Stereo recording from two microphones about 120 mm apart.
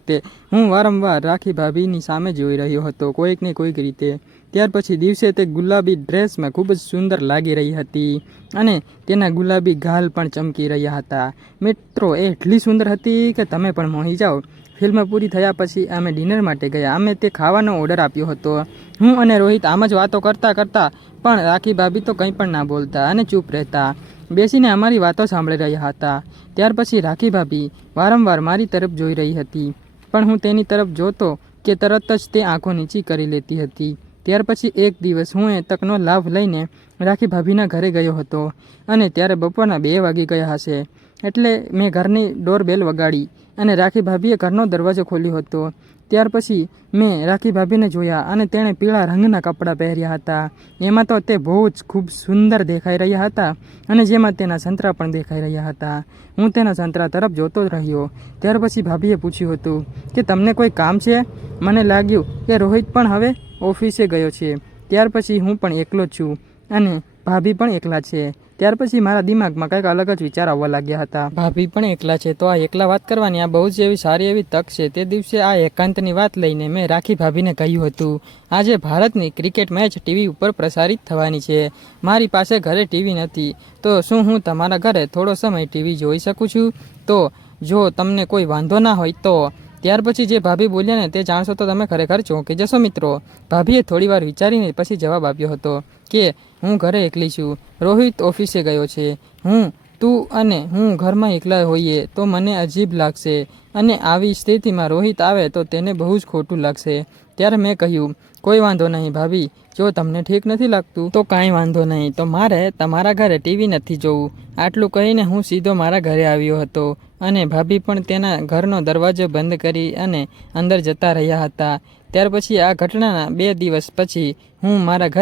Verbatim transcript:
તે હું વારંવાર રાખી ભાભીની સામે જોઈ રહ્યો હતો કોઈક ને કોઈક રીતે। ત્યાર પછી દિવસે તે ગુલાબી ડ્રેસમાં ખૂબ જ સુંદર લાગી રહી હતી અને તેના ગુલાબી ગાલ પણ ચમકી રહ્યા હતા। મિત્રો એ એટલી સુંદર હતી કે તમે પણ મોહી જાઓ। ફિલ્મ પૂરી થયા પછી અમે ડિનર માટે ગયા। અમે તે ખાવાનો ઓર્ડર આપ્યો હતો। હું અને રોહિત આમ જ વાતો કરતાં કરતાં પણ રાખી ભાભી તો કંઈ પણ ના બોલતા અને ચૂપ રહેતા, બેસીને અમારી વાતો સાંભળી રહ્યા હતા। ત્યાર પછી રાખી ભાભી વારંવાર મારી તરફ જોઈ રહી હતી, પણ હું તેની તરફ જોતો કે તરત જ તે આંખો નીચી કરી લેતી હતી। ત્યાર પછી એક દિવસ હું એ તકનો લાભ લઈને રાખી ભાભીના ઘરે ગયો હતો અને ત્યારે બપોરના બે વાગી ગયા હશે, એટલે મેં ઘરની ડોરબેલ વગાડી અને રાખી ભાભીએ ઘરનો દરવાજો ખોલ્યો હતો। ત્યાર પછી મેં રાખી ભાભીને જોયા અને તેણે પીળા રંગના કપડાં પહેર્યા હતા। એમાં તો તે બહુ જ ખૂબ સુંદર દેખાઈ રહ્યા હતા અને જેમાં તેના સંતરા પણ દેખાઈ રહ્યા હતા। હું તેના સંતરા તરફ જોતો જ રહ્યો। ત્યાર પછી ભાભીએ પૂછ્યું હતું કે તમને કોઈ કામ છે? મને લાગ્યું કે રોહિત પણ હવે ઓફિસે ગયો છે। ત્યાર પછી હું પણ એકલો જ છું અને ભાભી પણ એકલા છે। ત્યાર પછી મારા દિમાગમાં કંઈક અલગ જ વિચાર આવવા લાગ્યા હતા। ભાભી પણ એકલા છે તો આ એકલા વાત કરવાની આ બહુ જ એવી સારી એવી તક છે। તે દિવસે આ એકાંતની વાત લઈને મેં રાખી ભાભીને કહ્યું હતું આજે ભારતની ક્રિકેટ મેચ ટીવી ઉપર પ્રસારિત થવાની છે। મારી પાસે ઘરે ટીવી નથી, તો શું હું તમારા ઘરે થોડો સમય ટીવી જોઈ શકું છું? તો જો તમને કોઈ વાંધો ના હોય તો। ત્યાર પછી જે ભાભી બોલ્યા ને તે જાણશો તો તમે ખરેખર ચોંકી જશો મિત્રો। ભાભીએ થોડીવાર વિચારીને પછી જવાબ આપ્યો હતો કે હું ઘરે એકલી છું, રોહિત ઓફિસે ગયો છે, હું તું અને હું ઘરમાં એકલા હોઈએ તો મને અજીબ લાગશે અને આવી સ્થિતિમાં રોહિત આવે તો તેને બહુ જ ખોટું લાગશે। ત્યારે મેં કહ્યું કોઈ વાંધો નહીં ભાભી, જો તમને ઠીક નથી લાગતું તો કાંઈ વાંધો નહીં, તો મારે તમારા ઘરે ટીવી નથી જોવું। આટલું કહીને હું સીધો મારા ઘરે આવ્યો હતો અને ભાભી પણ તેના ઘરનો દરવાજો બંધ કરી અને અંદર જતા રહ્યા હતા। ત્યાર પછી આ ઘટનાના બે દિવસ પછી હું મારા ઘરે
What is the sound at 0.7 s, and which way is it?
Speech, 30° right (ahead or behind).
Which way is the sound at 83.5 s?
30° right (ahead or behind).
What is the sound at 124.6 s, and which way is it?
Speech, 25° right (ahead or behind).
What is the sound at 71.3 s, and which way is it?
Speech, 45° right (ahead or behind).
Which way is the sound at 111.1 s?
50° right (ahead or behind).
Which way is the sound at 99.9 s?
35° right (ahead or behind).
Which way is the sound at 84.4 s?
35° right (ahead or behind).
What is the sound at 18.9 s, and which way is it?
Speech, 10° right (ahead or behind).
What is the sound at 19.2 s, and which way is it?
Speech, 30° right (ahead or behind).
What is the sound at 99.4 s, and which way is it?
Speech, 20° right (ahead or behind).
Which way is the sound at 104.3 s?
35° right (ahead or behind).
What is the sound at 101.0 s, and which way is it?
Speech, 35° right (ahead or behind).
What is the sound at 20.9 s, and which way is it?
Speech, 40° right (ahead or behind).